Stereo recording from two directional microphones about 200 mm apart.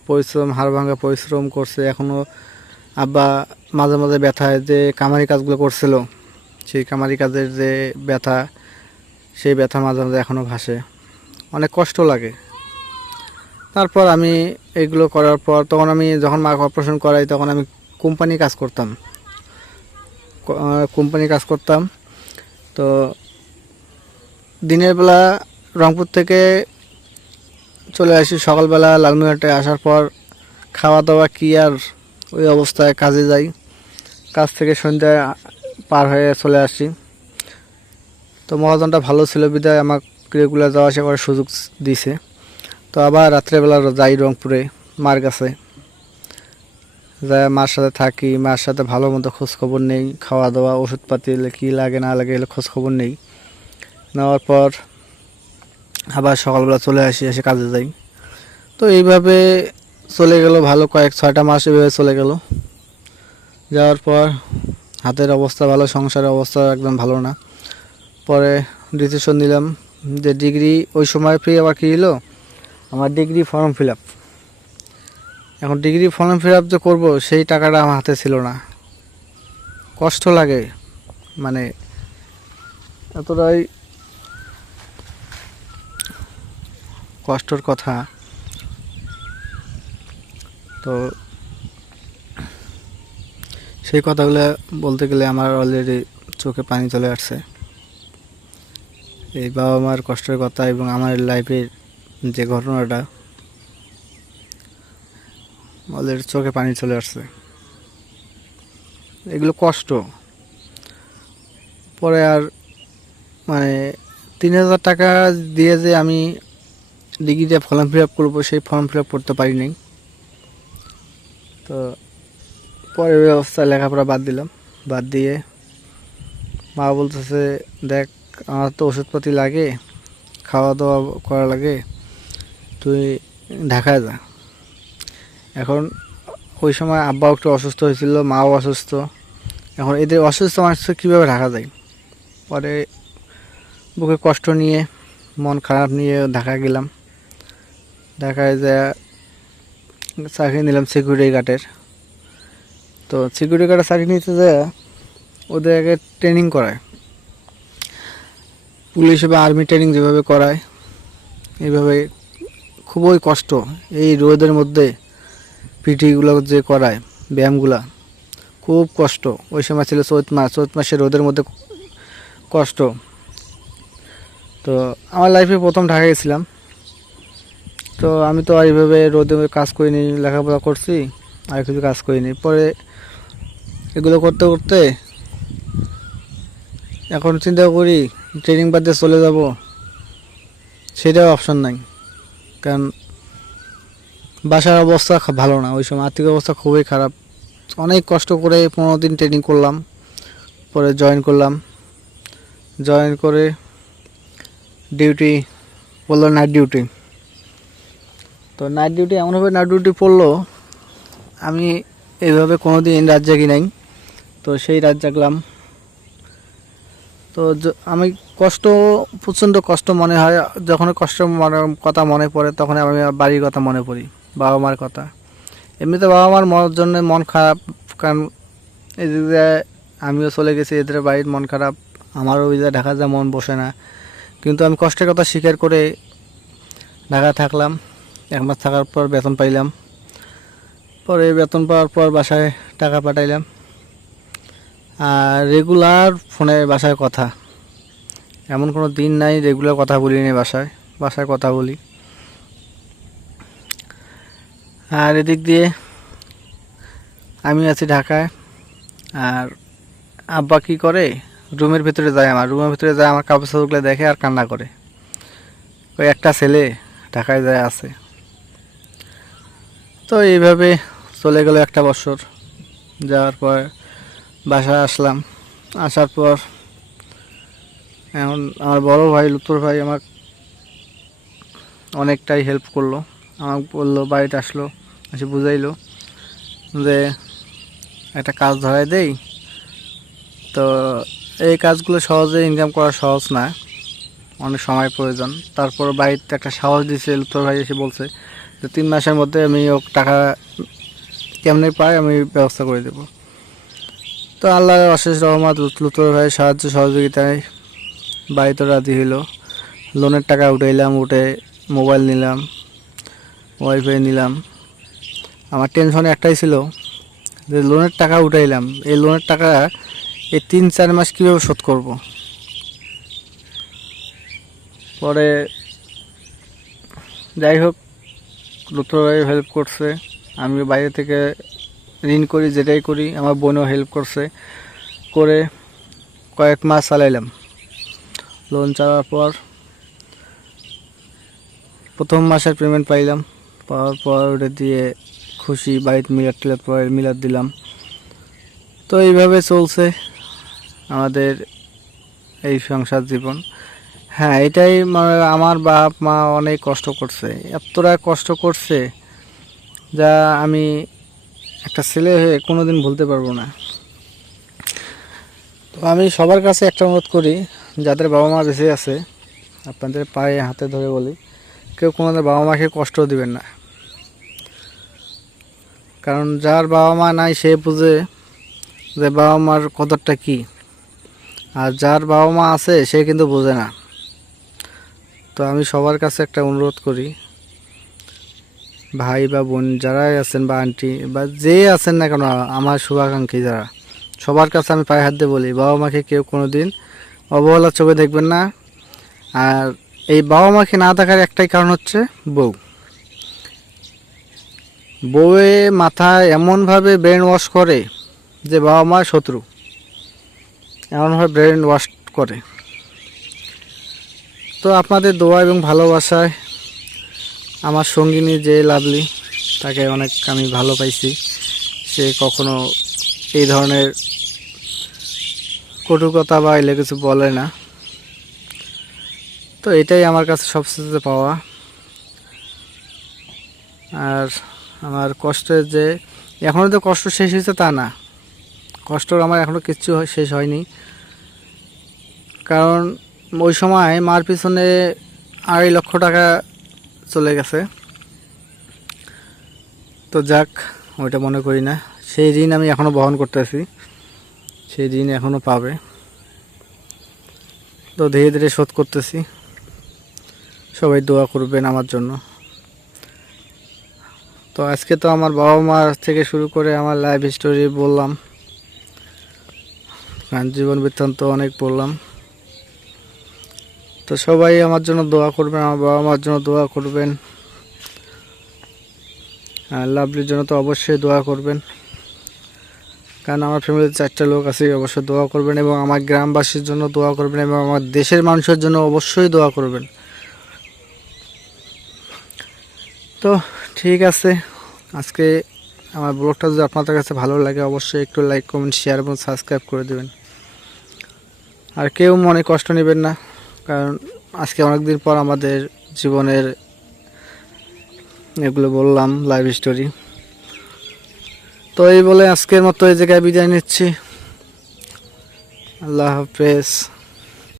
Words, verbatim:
পরিশ্রম হাড় ভাঙা পরিশ্রম করছে। এখনও আব্বা মাঝে মাঝে ব্যথায় যে কামারি কাজগুলো করছিল, সেই কামারি কাজের যে ব্যথা, সেই ব্যথা মাঝে মাঝে এখনও ভাসে, অনেক কষ্ট লাগে। তারপর আমি এগুলো করার পর তখন আমি যখন মাকে অপারেশন করাই তখন আমি কোম্পানি কাজ করতাম কোম্পানি কাজ করতাম তো দিনের বেলা রংপুর থেকে চলে আসি, সকালবেলা লালমিনহাটে আসার পর খাওয়া দাওয়া কি আর ওই অবস্থায় কাজে যাই, কাজ থেকে সন্ধ্যায় পার হয়ে চলে আসি। তো মহাজনটা ভালো ছিল বিধায় আমাকে রেগুলার যাওয়া আসা করার সুযোগ দিছে। তো আবার রাত্রেবেলা যাই রংপুরে মার কাছে, যাই মার সাথে থাকি, মার সাথে ভালো মতো খোঁজখবর নেই, খাওয়া দাওয়া ওষুধপাতি কী লাগে না লাগে এগুলো খোঁজখবর নেই। নেওয়ার পর আবার সকালবেলা চলে আসি, এসে কাজে যাই। তো এইভাবে চলে গেল ভালো কয়েক ছয়টা মাস এভাবে চলে গেল। যাওয়ার পর হাতের অবস্থা ভালো, সংসারের অবস্থা একদম ভালো না। পরে ডিসিশন নিলাম যে ডিগ্রি ওই সময় ফ্রি আবার কী হলো আমার ডিগ্রি ফর্ম ফিল আপ। এখন ডিগ্রি ফর্ম ফিল আপ যে করবো সেই টাকাটা আমার হাতে ছিল না। কষ্ট লাগে, মানে এতটাই কষ্টর কথা। তো সেই কথাগুলো বলতে গেলে আমার অলরেডি চোখে পানি চলে আসছে। এই বাবা মার কষ্টের কথা এবং আমার লাইফের যে ঘটনাটা অলরেডি চোখে পানি চলে আসছে। এগুলো কষ্ট। পরে আর মানে তিন হাজার টাকা দিয়ে যে আমি ডিগ্রিতে ফর্ম ফিল আপ করবো সেই ফর্ম ফিল আপ করতে পারিনি। তো পরে ওই অবস্থায় লেখাপড়া বাদ দিলাম। বাদ দিয়ে মা বলতেছে দেখ আমার তো ওষুধপাতি লাগে, খাওয়া দাওয়া করা লাগে, তুই ঢাকায় যা। এখন ওই সময় আব্বাও একটু অসুস্থ হয়েছিল, মাও অসুস্থ। এখন এদের অসুস্থ মানুষকে কীভাবে ঢাকা যায়? পরে বুকে কষ্ট নিয়ে মন খারাপ নিয়ে ঢাকা গেলাম। ঢাকায় যা চাকরি নিলাম সিকিউরিটি গার্ডের। তো সিকিউরিটি গার্ডের চাকরি নিতে যায় ওদের আগে ট্রেনিং করায়, পুলিশ বা আর্মি ট্রেনিং যেভাবে করায় এইভাবে খুবই কষ্ট। এই রোদের মধ্যে পিটিগুলো যে করায় ব্যায়ামগুলা খুব কষ্ট। ওই সময় ছিল চৈত মাস, চৈত মাসে রোদের মধ্যে কষ্ট। তো আমার লাইফে প্রথম ঢাকা গেছিলাম। তো আমি তো আর এইভাবে রোদে কাজ করিনি, লেখাপড়া করছি আর কিছু কাজ করিনি। পরে এগুলো করতে করতে এখন চিন্তা করি ট্রেনিং বাদ দিয়ে চলে যাব, সেটাও অপশন নাই। কারণ বাসার অবস্থা ভালো না, ওই সময় আর্থিক অবস্থা খুবই খারাপ। অনেক কষ্ট করে পনেরো দিন ট্রেনিং করলাম, পরে জয়েন করলাম। জয়েন করে ডিউটি পড়লো নাইট ডিউটি। তো নাইট ডিউটি এমনভাবে নাইট ডিউটি পড়লো আমি এইভাবে কোনো দিন রাত জাগি নাই। তো সেই রাত জাগলাম। তো আমি কষ্ট প্রচণ্ড কষ্ট মনে হয়, যখন কষ্ট মনে কথা মনে পড়ে তখন আমি বাড়ির কথা মনে পড়ি, বাবা মার কথা। এমনিতে বাবা মার মনের জন্য মন খারাপ, কারণ এদিকে আমিও চলে গেছি, এদের বাড়ির মন খারাপ, আমারও ওই জায়গায় ঢাকা যা মন বসে না। কিন্তু আমি কষ্টের কথা স্বীকার করে ঢাকা থাকলাম। এক মাস থাকার পর বেতন পাইলাম। পরে বেতন পাওয়ার পর বাসায় টাকা পাঠাইলাম। আর রেগুলার ফোনে বাসায় কথা, এমন কোনো দিন নাই রেগুলার কথা বলি নি, বাসায় বাসায় কথা বলি। আর এদিক দিয়ে আমি আছি ঢাকায়। আর আব্বা কী করে, রুমের ভিতরে যায়, আমার রুমের ভিতরে যায়, আমার কাপড় চোপড়গুলো দেখে আর কান্না করে। ওই একটা ছেলে ঢাকায় যায় আছে। তো এইভাবে চলে গেল একটা বছর। যাওয়ার পর বাসায় আসলাম। আসার পর এখন আমার বড় ভাই লুতুর ভাই আমাকে অনেকটাই হেল্প করলো। আমাকে বললো, বাড়িতে আসলো, এসে বুঝাইলো যে একটা কাজ ধরাই দেই। তো এই কাজগুলো সহজে ইনকাম করা সহজ না, অনেক সময় প্রয়োজন। তারপর বাড়িতে একটা সাহস দিয়েছে লুতুর ভাই, এসে বলছে যে তিন মাসের মধ্যে আমি ও টাকা কেমনে পাই আমি ব্যবস্থা করে দেব। তো আল্লাহর অশেষ রহমত, লুতুর ভাইয়ের সাহায্য সহযোগিতায় বাড়িতে রাজি হইলো। লোনের টাকা উঠাইলাম, উঠে মোবাইল নিলাম, ওয়াইফাই নিলাম। আমার টেনশন একটাই ছিল যে লোনের টাকা উঠাইলাম, এই লোনের টাকা এই তিন চার মাস কীভাবে শোধ করব। পরে যাই হোক, লুতুর ভাই হেল্প করছে, আমি বাইরে থেকে ঋণ করি, যেটাই করি আমার বোনও হেল্প করছে, করে কয়েক মাস চালাইলাম। লোন চালার পর প্রথম মাসের পেমেন্ট পাইলাম, পাওয়ার পর ওটা দিয়ে খুশি, বাড়িতে মিলাদ টিলাদ পরে মিলাদ দিলাম। তো এইভাবে চলছে আমাদের এই সংসার জীবন। হ্যাঁ, এটাই মানে আমার বাপ মা অনেক কষ্ট করছে, এতটা কষ্ট করছে যা আমি একটা ছেলে হয়ে কোনো দিন ভুলতে পারবো না। তো আমি সবার কাছে একটা অনুরোধ করি, যাদের বাবা মা বেঁচে আছে, আপনাদের পায়ে হাতে ধরে বলি, কেউ কোনোদের বাবা মাকে কষ্ট দিবেন না। কারণ যার বাবা মা নাই সে বুঝে যে বাবা মার কদরটা কী, আর যার বাবা মা আছে সে কিন্তু বোঝে না। তো আমি সবার কাছে একটা অনুরোধ করি, ভাই বা বোন যারাই আছেন বা আন্টি বা যে আছেন না কেন, আমার শুভাকাঙ্ক্ষী যারা, সবার কাছে আমি পায়ে হাত দিয়ে বলি, বাবা মাকে কেউ কোনো দিন অবহেলার চোখে দেখবেন না। আর এই বাবা মাকে না দেখার একটাই কারণ হচ্ছে বউ। বউয়ে মাথায় এমনভাবে ব্রেন ওয়াশ করে যে বাবা মার শত্রু, এমনভাবে ব্রেন ওয়াশ করে। তো আপনাদের দোয়া এবং ভালোবাসায় আমার সঙ্গিনী যে লাভলি, তাকে অনেক আমি ভালো পাইছি। সে কখনো এই ধরনের কটু কথা বা এলে কিছু বলে না। তো এটাই আমার কাছে সবচেয়ে পাওয়া। আর আমার কষ্টের যে এখনও তো কষ্ট শেষ হয়েছে তা না, কষ্ট আমার এখনও কিচ্ছু শেষ হয়নি। কারণ ওই সময় মার পিছনে আড়াই লক্ষ টাকা চলে গেছে। তো যাক, ওইটা মনে করি না, সেই ঋণ আমি এখনও বহন করতেছি, সেই ঋণ এখনও পাবে। তো ধীরে ধীরে শোধ করতেছি। সবাই দোয়া করবেন আমার জন্য। তো আজকে তো আমার বাবা মা থেকে শুরু করে আমার লাইফ স্টোরি বললাম, জীবন বৃত্তান্ত অনেক বললাম। তো সবাই আমার জন্য দোয়া করবেন, আমার বাবা মার জন্য দোয়া করবেন, আর লাভলির জন্য তো অবশ্যই দোয়া করবেন। কারণ আমার ফ্যামিলিতে চারটা লোক আছে, অবশ্যই দোয়া করবেন। এবং আমার গ্রামবাসীর জন্য দোয়া করবেন, এবং আমার দেশের মানুষের জন্য অবশ্যই দোয়া করবেন। তো ঠিক আছে, আজকে আমার ব্লগটা যদি আপনাদের কাছে ভালো লাগে অবশ্যই একটু লাইক কমেন্ট শেয়ার এবং সাবস্ক্রাইব করে দেবেন। আর কেউ মনে কষ্ট নেবেন না, কারণ আজকে অনেক দিন পর আমাদের জীবনের এগুলো বললাম লাইভ স্টোরি। তো এই বলে আজকের মতো এই জায়গায় বিদায় নিচ্ছি। আল্লাহ হাফেজ।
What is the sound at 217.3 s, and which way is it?
A man's voice, 30° right (ahead or behind).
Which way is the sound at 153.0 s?
Centre (ahead or behind).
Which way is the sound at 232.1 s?
20° right (ahead or behind).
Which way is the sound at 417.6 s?
10° right (ahead or behind).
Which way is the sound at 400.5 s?
5° right (ahead or behind).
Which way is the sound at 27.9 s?
10° right (ahead or behind).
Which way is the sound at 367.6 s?
5° left (ahead or behind).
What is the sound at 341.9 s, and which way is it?
Speech, 30° right (ahead or behind).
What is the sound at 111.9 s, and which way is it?
Speech, 5° right (ahead or behind).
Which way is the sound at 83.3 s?
10° left (ahead or behind).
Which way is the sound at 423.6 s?
5° right (ahead or behind).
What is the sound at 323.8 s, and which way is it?
Bird, 35° left (ahead or behind).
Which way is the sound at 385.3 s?
5° right (ahead or behind).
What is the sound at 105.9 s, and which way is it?
Speech, 5° right (ahead or behind).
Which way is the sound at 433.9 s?
10° right (ahead or behind).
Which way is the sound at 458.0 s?
10° right (ahead or behind).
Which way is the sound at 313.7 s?
25° right (ahead or behind).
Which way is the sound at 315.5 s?
25° right (ahead or behind).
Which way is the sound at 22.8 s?
35° right (ahead or behind).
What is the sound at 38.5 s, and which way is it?
Speech, 5° right (ahead or behind).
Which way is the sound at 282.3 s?
Centre (ahead or behind).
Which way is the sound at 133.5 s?
15° right (ahead or behind).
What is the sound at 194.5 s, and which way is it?
Speech, 30° right (ahead or behind).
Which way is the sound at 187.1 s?
15° right (ahead or behind).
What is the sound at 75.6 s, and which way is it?
Speech, 5° right (ahead or behind).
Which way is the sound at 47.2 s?
10° right (ahead or behind).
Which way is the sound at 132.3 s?
30° right (ahead or behind).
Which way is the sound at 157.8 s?
20° right (ahead or behind).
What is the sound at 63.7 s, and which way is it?
Speech, 30° right (ahead or behind).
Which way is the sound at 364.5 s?
15° right (ahead or behind).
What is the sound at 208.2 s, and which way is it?
Speech, 20° left (ahead or behind).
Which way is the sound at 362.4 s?
30° right (ahead or behind).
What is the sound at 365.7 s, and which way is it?
Speech, 5° right (ahead or behind).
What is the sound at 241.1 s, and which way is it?
Speech, 25° right (ahead or behind).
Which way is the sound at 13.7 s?
5° right (ahead or behind).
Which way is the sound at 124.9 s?
Centre (ahead or behind).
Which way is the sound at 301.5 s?
30° right (ahead or behind).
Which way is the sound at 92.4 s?
10° right (ahead or behind).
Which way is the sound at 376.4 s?
Centre (ahead or behind).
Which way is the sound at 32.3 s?
25° right (ahead or behind).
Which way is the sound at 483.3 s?
5° right (ahead or behind).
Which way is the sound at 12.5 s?
35° left (ahead or behind).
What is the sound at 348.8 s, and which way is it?
Speech, 30° right (ahead or behind).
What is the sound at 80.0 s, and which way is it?
Speech, centre (ahead or behind).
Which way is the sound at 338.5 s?
35° right (ahead or behind).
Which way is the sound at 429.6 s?
5° right (ahead or behind).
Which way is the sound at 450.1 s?
15° right (ahead or behind).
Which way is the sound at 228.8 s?
5° left (ahead or behind).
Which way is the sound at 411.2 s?
Centre (ahead or behind).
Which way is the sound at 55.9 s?
10° right (ahead or behind).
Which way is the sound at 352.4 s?
10° right (ahead or behind).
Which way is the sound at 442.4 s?
10° right (ahead or behind).